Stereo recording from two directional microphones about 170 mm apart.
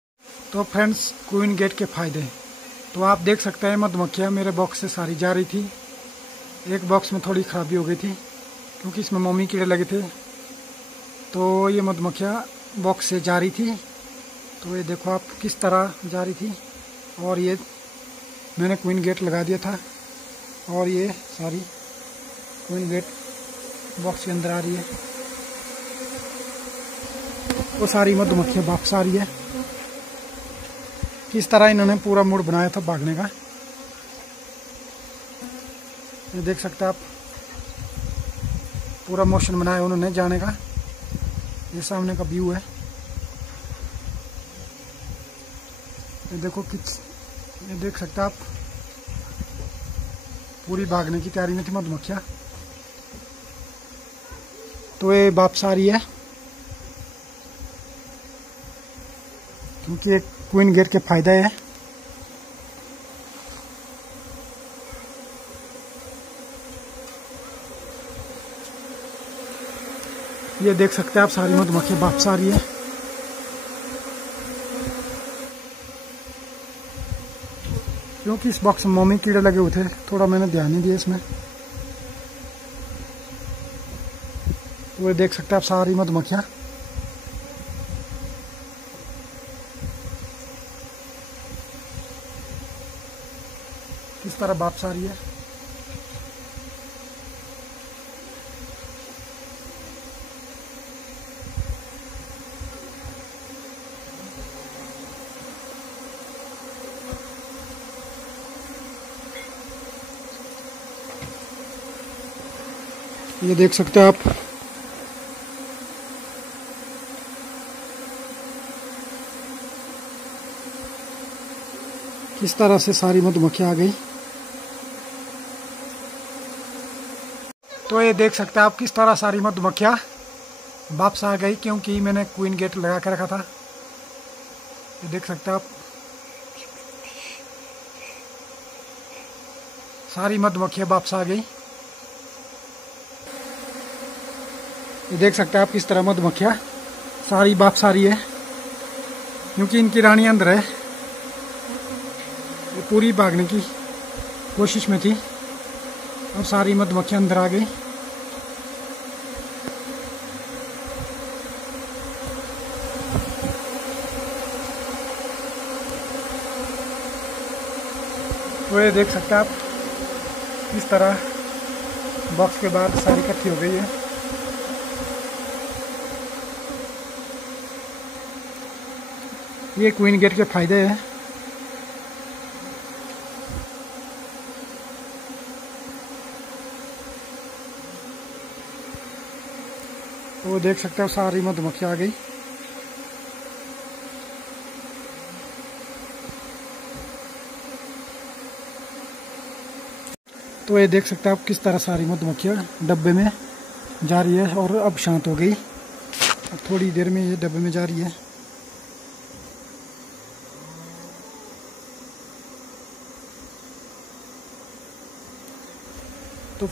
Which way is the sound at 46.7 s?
20° right (ahead or behind).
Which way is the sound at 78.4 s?
15° right (ahead or behind).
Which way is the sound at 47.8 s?
5° right (ahead or behind).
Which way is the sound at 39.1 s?
5° right (ahead or behind).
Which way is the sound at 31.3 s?
10° right (ahead or behind).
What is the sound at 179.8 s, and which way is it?
Speech, 10° left (ahead or behind).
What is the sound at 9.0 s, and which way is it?
Insect, 5° right (ahead or behind).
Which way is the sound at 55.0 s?
10° right (ahead or behind).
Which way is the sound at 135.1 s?
5° right (ahead or behind).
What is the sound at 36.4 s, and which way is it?
Speech, 5° right (ahead or behind).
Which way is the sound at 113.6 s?
Centre (ahead or behind).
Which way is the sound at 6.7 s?
5° right (ahead or behind).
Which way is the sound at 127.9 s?
5° right (ahead or behind).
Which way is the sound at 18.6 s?
Centre (ahead or behind).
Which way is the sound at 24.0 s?
Centre (ahead or behind).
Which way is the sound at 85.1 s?
10° left (ahead or behind).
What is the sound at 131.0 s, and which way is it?
Speech, 5° right (ahead or behind).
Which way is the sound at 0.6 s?
5° right (ahead or behind).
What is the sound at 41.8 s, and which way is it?
Speech, 5° right (ahead or behind).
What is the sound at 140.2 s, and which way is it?
Speech, centre (ahead or behind).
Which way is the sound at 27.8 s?
15° right (ahead or behind).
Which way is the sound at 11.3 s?
5° right (ahead or behind).